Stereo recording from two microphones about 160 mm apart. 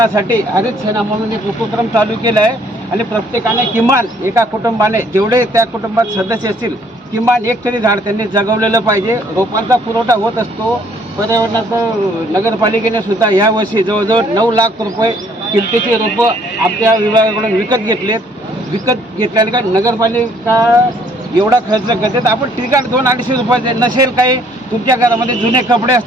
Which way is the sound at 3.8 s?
20° right (ahead or behind).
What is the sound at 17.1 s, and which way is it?
Speech, 25° right (ahead or behind).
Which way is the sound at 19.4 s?
25° right (ahead or behind).